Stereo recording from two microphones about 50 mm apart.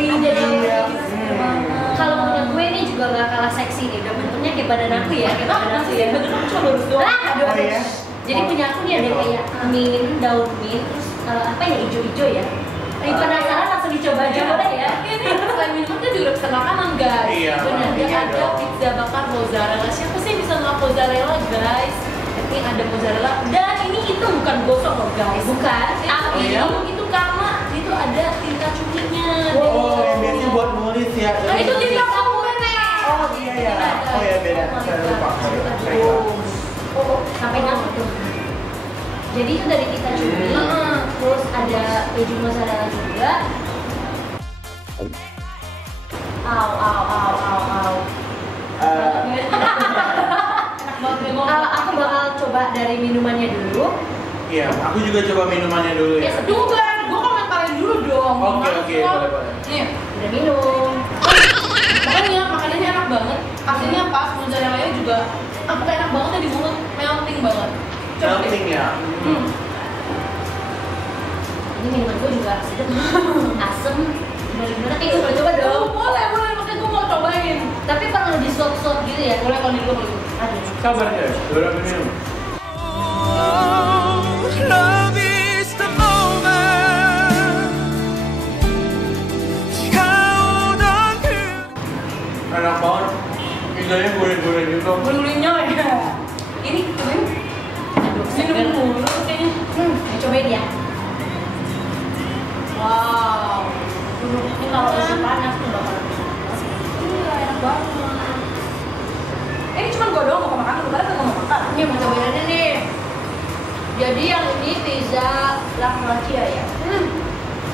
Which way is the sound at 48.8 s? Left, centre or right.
Centre.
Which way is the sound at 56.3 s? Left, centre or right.
Centre.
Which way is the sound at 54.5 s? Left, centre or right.
Centre.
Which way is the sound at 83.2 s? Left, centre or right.
Centre.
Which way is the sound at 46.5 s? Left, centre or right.
Centre.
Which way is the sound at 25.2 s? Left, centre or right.
Centre.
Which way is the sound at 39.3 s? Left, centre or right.
Centre.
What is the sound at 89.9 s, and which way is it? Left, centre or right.
Music, centre.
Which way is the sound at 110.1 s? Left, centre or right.
Centre.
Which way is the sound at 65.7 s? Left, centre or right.
Centre.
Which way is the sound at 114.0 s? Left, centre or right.
Centre.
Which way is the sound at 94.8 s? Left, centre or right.
Centre.